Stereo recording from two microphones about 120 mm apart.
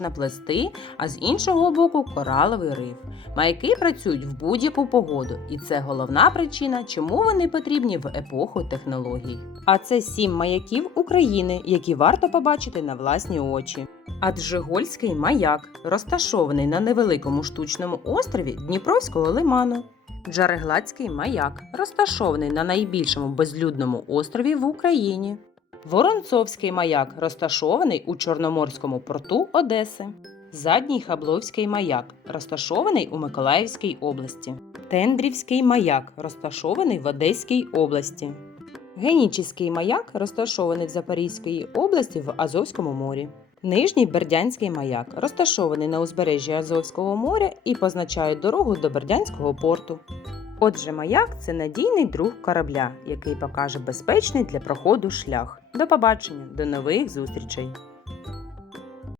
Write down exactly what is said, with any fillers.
плести, а з іншого боку кораловий риф. Маяки працюють в будь-яку погоду, і це головна причина, чому вони потрібні в епоху технологій. А це сім маяків України, які варто побачити на власні очі. Аджигольський маяк розташований на невеликому штучному острові Дніпровського лиману. Джарегладський маяк розташований на найбільшому безлюдному острові в Україні. Воронцовський маяк розташований у Чорноморському порту Одеси. Задній Хабловський маяк розташований у Миколаївській області. Тендрівський маяк розташований в Одеській області. Генічеський маяк розташований в Запорізькій області в Азовському морі. Нижній Бердянський маяк розташований на узбережжі Азовського моря і позначає дорогу до Бердянського порту. Отже, маяк – це надійний друг корабля, який покаже безпечний для проходу шлях. До побачення, до нових зустрічей!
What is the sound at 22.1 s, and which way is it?
A woman's voice, 40° left (ahead or behind).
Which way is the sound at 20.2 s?
5° left (ahead or behind).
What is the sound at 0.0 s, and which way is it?
Speech, 35° left (ahead or behind).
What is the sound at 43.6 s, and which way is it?
A woman's voice, 50° left (ahead or behind).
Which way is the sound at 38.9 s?
45° left (ahead or behind).